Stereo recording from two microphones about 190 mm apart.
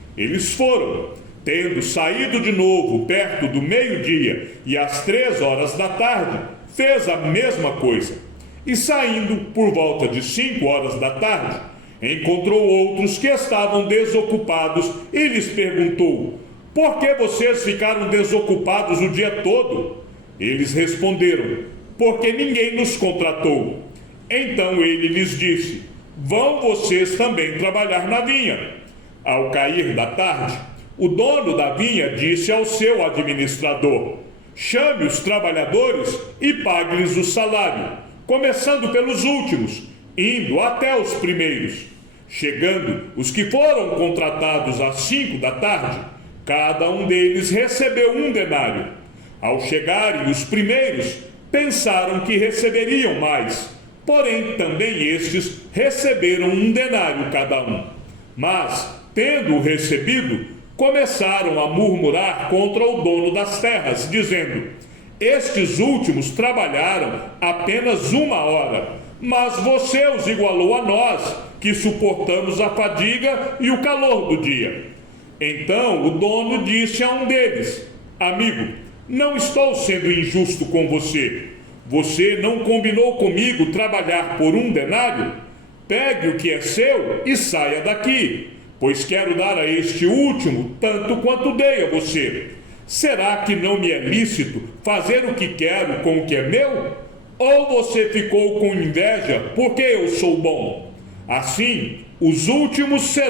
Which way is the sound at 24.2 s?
55° left (ahead or behind).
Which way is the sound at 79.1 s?
55° left (ahead or behind).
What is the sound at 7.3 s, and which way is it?
A man's voice, 60° left (ahead or behind).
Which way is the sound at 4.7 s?
55° left (ahead or behind).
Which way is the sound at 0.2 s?
55° left (ahead or behind).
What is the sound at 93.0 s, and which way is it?
A man's voice, 55° left (ahead or behind).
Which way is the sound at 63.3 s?
55° left (ahead or behind).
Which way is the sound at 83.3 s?
60° left (ahead or behind).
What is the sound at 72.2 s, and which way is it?
A man's voice, 55° left (ahead or behind).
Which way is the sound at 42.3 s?
60° left (ahead or behind).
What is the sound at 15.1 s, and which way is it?
A man's voice, 55° left (ahead or behind).